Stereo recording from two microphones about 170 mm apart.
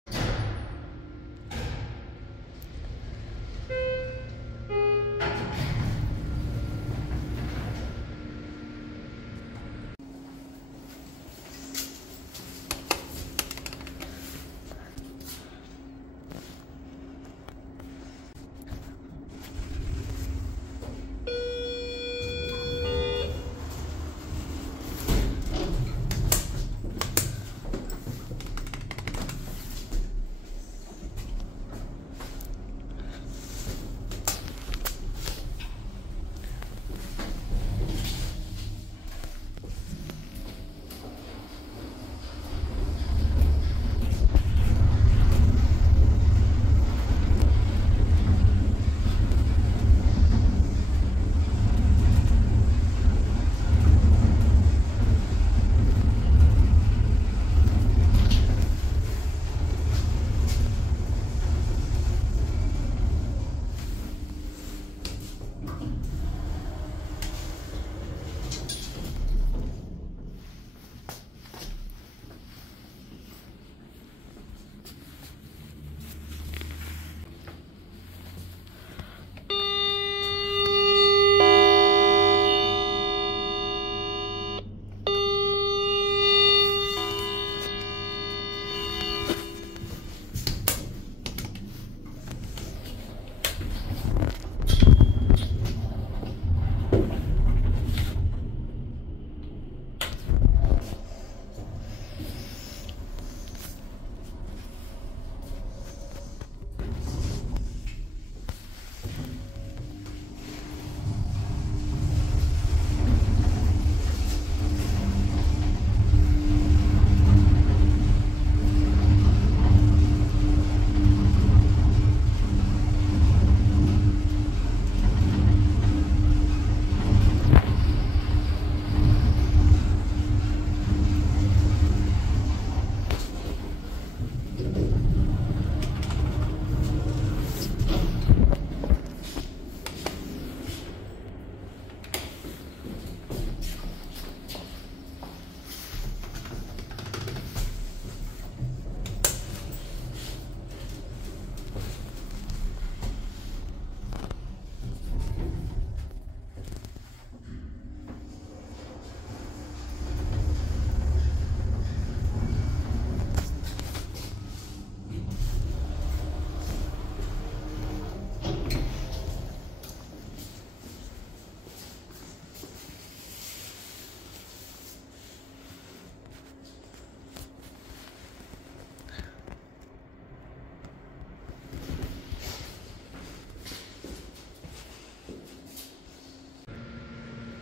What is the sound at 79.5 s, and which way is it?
Alarm clock, 5° left (ahead or behind).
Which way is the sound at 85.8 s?
40° right (ahead or behind).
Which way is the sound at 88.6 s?
5° left (ahead or behind).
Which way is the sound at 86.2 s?
20° right (ahead or behind).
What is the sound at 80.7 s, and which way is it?
Music, 20° right (ahead or behind).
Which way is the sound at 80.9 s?
60° right (ahead or behind).